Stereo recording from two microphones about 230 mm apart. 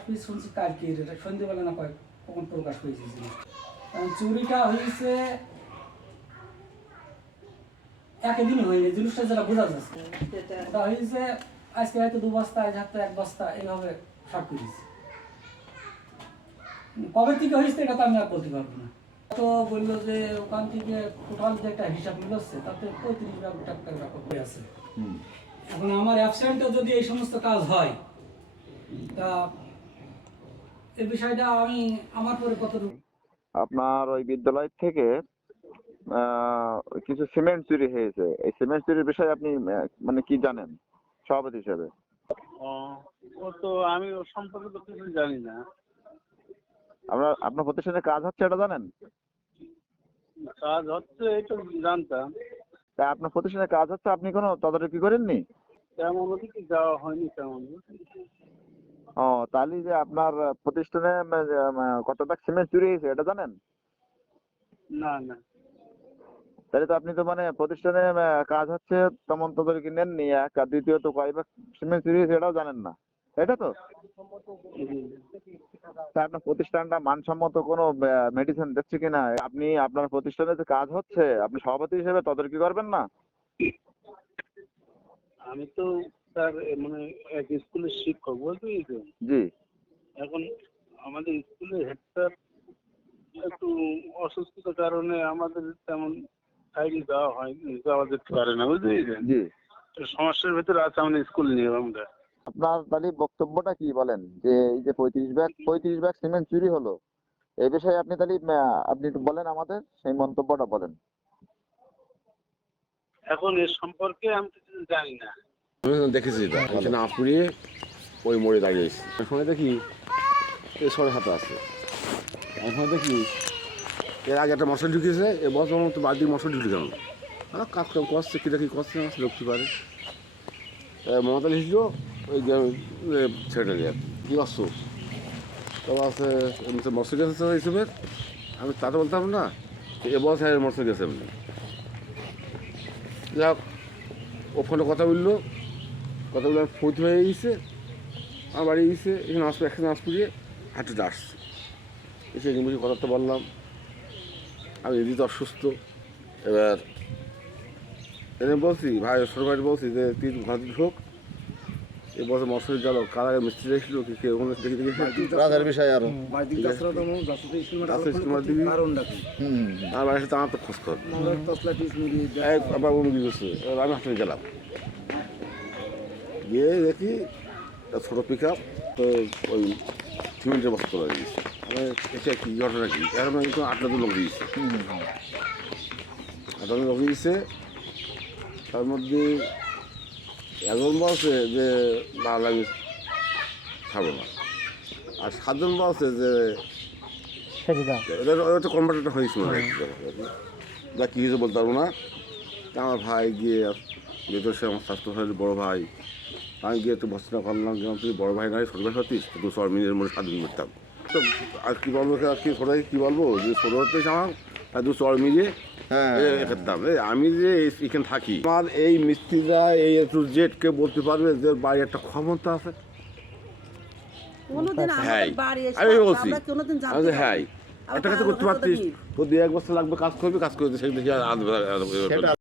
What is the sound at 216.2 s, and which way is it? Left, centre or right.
Speech, centre.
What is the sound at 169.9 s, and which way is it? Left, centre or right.
Speech, centre.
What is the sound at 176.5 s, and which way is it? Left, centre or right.
Speech, centre.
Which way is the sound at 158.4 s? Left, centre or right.
Centre.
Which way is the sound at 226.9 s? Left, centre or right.
Centre.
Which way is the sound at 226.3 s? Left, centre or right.
Centre.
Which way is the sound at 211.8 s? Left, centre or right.
Centre.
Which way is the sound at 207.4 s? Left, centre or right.
Left.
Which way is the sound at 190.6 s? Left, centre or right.
Centre.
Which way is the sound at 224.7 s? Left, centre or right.
Centre.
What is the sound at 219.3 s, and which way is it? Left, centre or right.
Speech, right.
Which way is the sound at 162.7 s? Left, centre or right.
Centre.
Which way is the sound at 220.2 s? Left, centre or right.
Centre.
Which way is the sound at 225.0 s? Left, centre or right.
Centre.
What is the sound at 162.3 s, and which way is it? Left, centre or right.
Speech, centre.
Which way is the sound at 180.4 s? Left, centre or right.
Centre.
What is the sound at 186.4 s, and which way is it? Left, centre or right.
Speech, centre.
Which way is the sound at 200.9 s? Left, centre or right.
Centre.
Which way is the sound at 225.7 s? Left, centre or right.
Centre.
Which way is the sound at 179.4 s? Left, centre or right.
Right.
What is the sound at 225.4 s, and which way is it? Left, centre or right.
Speech, centre.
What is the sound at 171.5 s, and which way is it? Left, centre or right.
Speech, left.